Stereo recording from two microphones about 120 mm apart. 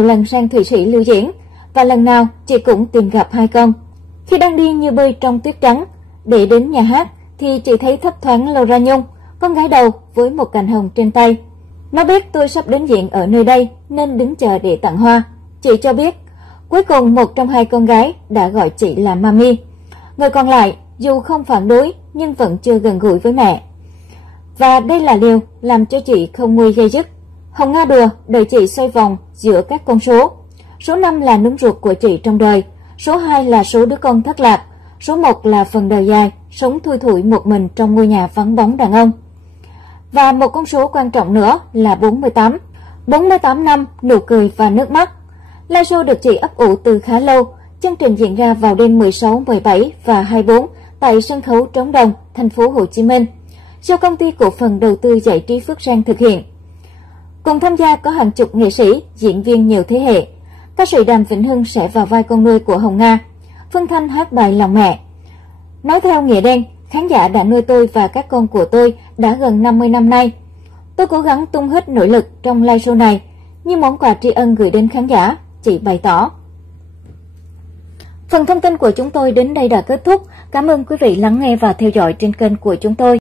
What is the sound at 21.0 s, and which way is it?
A woman's voice, 40° left (ahead or behind).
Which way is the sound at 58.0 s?
40° left (ahead or behind).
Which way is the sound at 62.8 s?
45° left (ahead or behind).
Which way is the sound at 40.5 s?
40° left (ahead or behind).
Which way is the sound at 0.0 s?
45° left (ahead or behind).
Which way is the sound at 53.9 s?
35° left (ahead or behind).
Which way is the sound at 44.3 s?
35° left (ahead or behind).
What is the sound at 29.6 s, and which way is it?
A woman's voice, 40° left (ahead or behind).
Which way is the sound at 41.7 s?
35° left (ahead or behind).